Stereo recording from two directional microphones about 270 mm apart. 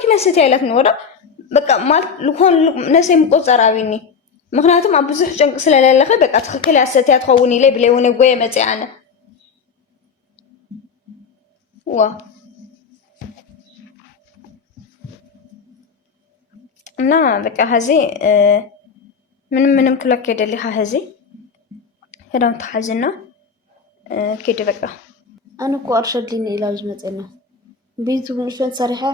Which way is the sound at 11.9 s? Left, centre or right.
Left.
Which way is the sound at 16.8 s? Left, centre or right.
Left.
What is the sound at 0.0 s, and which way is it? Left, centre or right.
A woman's voice, left.